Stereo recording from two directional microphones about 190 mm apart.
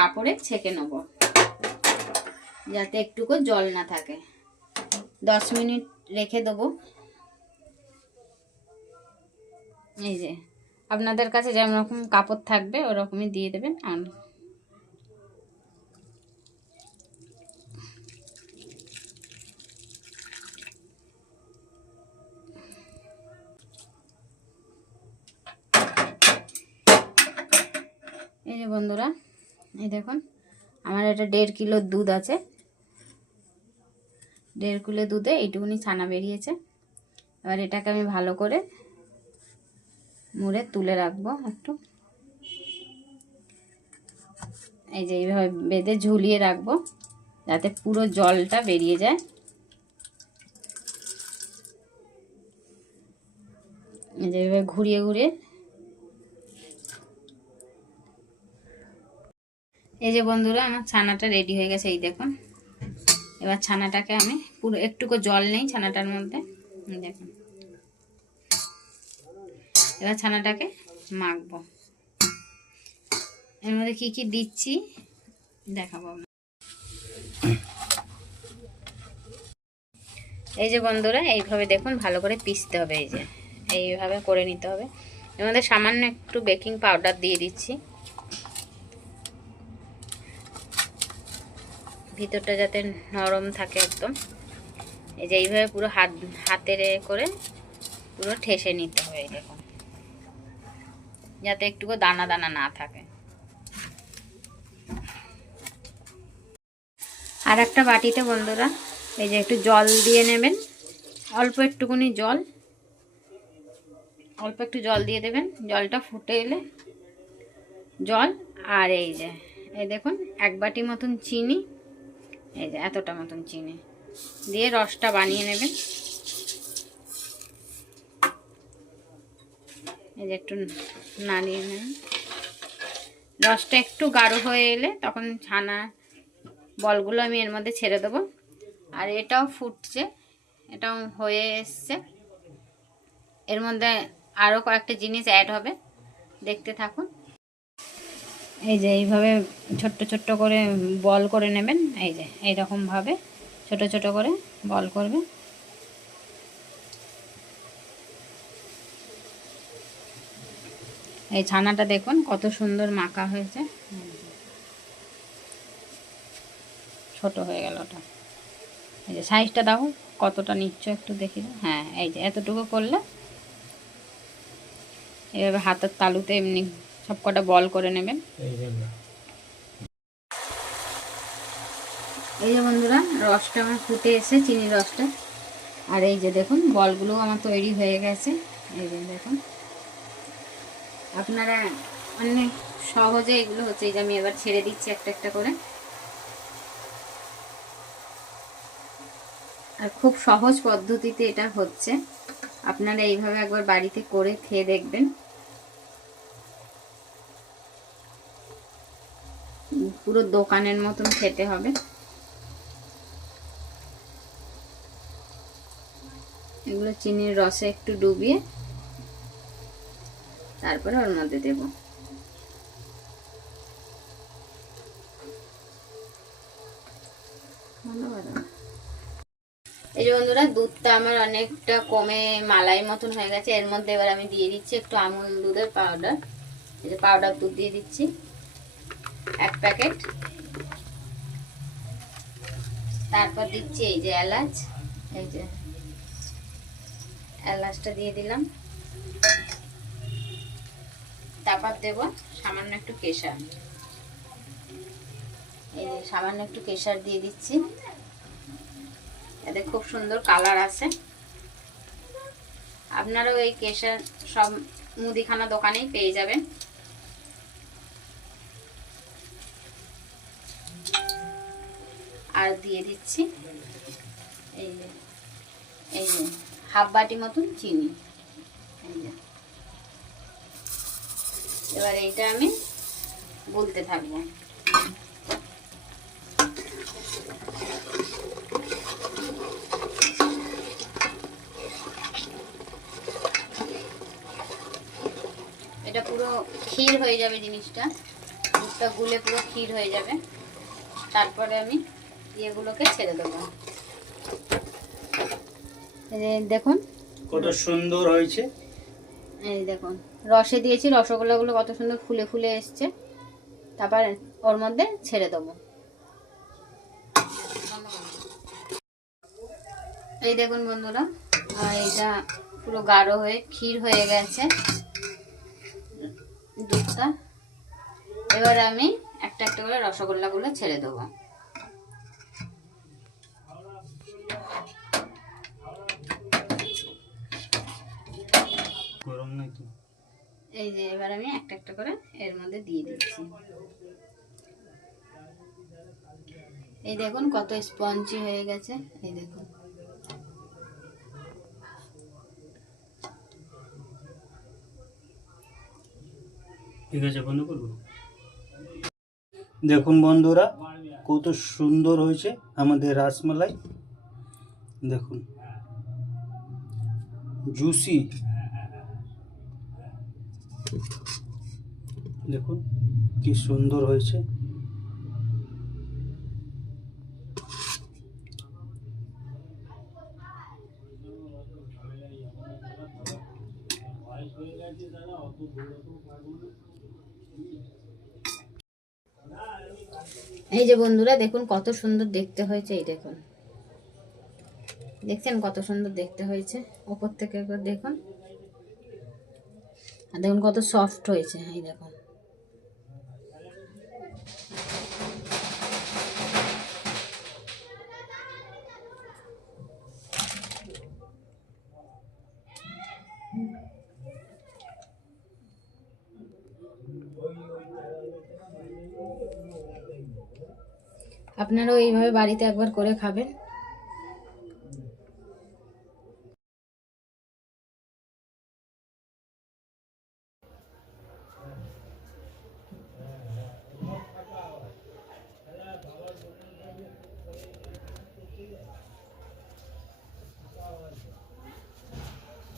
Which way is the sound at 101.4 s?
5° left (ahead or behind).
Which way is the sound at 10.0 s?
30° right (ahead or behind).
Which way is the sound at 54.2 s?
30° right (ahead or behind).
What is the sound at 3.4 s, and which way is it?
A woman's voice, 30° right (ahead or behind).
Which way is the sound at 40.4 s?
10° right (ahead or behind).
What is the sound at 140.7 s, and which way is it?
Speech, 5° right (ahead or behind).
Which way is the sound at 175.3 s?
5° left (ahead or behind).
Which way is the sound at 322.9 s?
20° right (ahead or behind).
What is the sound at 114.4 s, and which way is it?
A woman's voice, 10° left (ahead or behind).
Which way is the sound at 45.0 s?
30° right (ahead or behind).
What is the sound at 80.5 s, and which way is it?
Speech, 10° left (ahead or behind).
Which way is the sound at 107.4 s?
Centre (ahead or behind).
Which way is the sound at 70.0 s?
45° left (ahead or behind).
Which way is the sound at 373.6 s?
10° left (ahead or behind).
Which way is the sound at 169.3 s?
5° left (ahead or behind).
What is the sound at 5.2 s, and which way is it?
Speech, 35° right (ahead or behind).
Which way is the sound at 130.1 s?
5° left (ahead or behind).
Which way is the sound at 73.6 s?
45° left (ahead or behind).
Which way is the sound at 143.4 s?
5° right (ahead or behind).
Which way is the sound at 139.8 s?
5° right (ahead or behind).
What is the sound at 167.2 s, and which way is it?
Speech, centre (ahead or behind).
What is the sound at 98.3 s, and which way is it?
A woman's voice, 5° left (ahead or behind).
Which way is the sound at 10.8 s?
20° right (ahead or behind).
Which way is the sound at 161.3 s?
10° left (ahead or behind).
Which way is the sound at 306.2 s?
5° right (ahead or behind).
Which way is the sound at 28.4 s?
30° right (ahead or behind).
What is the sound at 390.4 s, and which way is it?
Speech, 20° right (ahead or behind).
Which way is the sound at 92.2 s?
10° left (ahead or behind).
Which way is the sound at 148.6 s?
5° left (ahead or behind).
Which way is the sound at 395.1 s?
15° right (ahead or behind).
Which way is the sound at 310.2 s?
15° right (ahead or behind).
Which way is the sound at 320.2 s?
20° right (ahead or behind).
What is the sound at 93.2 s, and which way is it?
Speech, 5° left (ahead or behind).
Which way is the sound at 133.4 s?
5° left (ahead or behind).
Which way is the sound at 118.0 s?
5° left (ahead or behind).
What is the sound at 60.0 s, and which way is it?
A woman's voice, 45° left (ahead or behind).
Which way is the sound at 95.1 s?
5° left (ahead or behind).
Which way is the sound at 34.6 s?
25° right (ahead or behind).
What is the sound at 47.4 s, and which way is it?
Speech, 30° right (ahead or behind).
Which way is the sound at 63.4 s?
45° left (ahead or behind).